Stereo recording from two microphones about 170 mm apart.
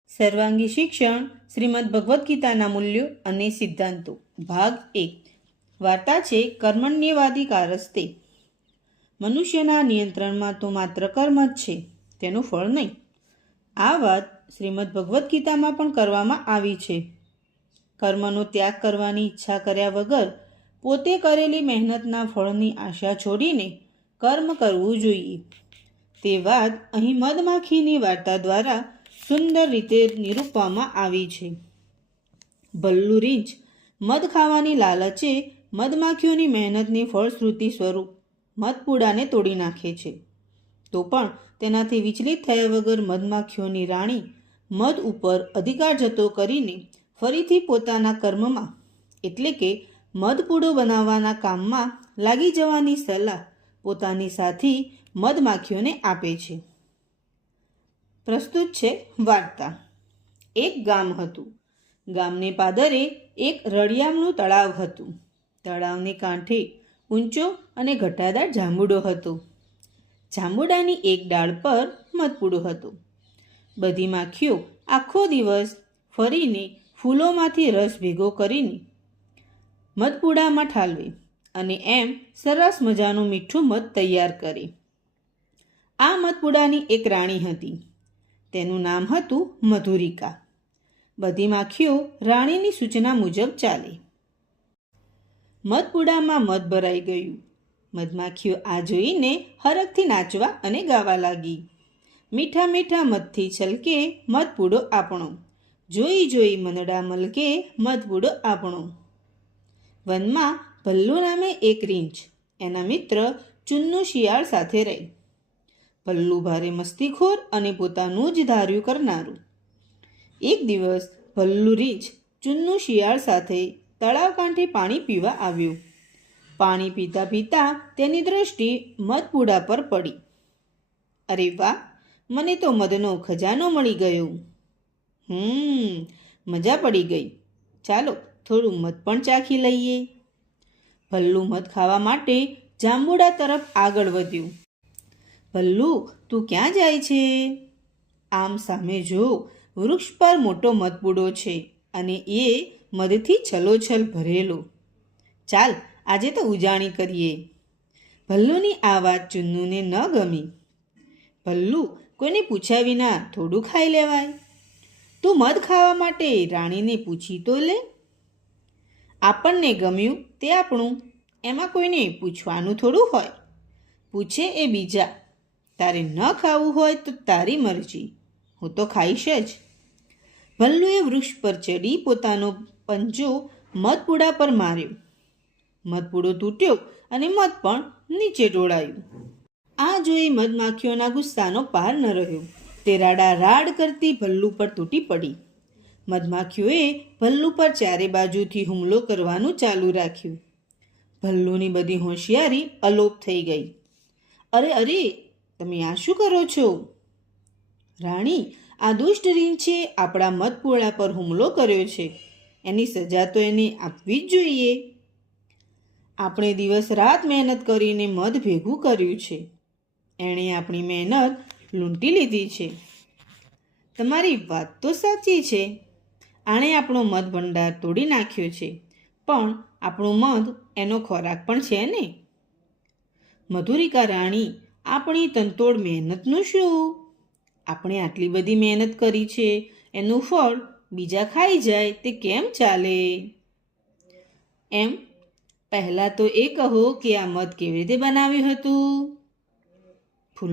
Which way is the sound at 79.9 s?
35° right (ahead or behind).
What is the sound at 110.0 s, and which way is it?
A woman's voice, 35° right (ahead or behind).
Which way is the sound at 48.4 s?
30° right (ahead or behind).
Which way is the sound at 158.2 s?
40° right (ahead or behind).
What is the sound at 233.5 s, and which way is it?
Speech, 35° right (ahead or behind).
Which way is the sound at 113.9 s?
40° right (ahead or behind).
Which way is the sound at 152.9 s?
40° right (ahead or behind).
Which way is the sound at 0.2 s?
40° right (ahead or behind).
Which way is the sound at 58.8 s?
35° right (ahead or behind).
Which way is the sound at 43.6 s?
35° right (ahead or behind).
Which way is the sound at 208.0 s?
40° right (ahead or behind).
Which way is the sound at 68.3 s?
35° right (ahead or behind).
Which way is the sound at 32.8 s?
40° right (ahead or behind).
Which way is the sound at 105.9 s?
30° right (ahead or behind).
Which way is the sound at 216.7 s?
40° right (ahead or behind).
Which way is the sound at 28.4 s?
40° right (ahead or behind).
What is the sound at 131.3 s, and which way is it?
A woman's voice, 40° right (ahead or behind).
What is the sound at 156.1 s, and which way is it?
Speech, 40° right (ahead or behind).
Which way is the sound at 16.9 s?
40° right (ahead or behind).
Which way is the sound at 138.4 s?
35° right (ahead or behind).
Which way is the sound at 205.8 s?
40° right (ahead or behind).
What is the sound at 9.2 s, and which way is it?
A woman's voice, 40° right (ahead or behind).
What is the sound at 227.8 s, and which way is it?
Speech, 35° right (ahead or behind).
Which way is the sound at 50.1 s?
30° right (ahead or behind).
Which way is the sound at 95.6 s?
40° right (ahead or behind).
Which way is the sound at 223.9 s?
40° right (ahead or behind).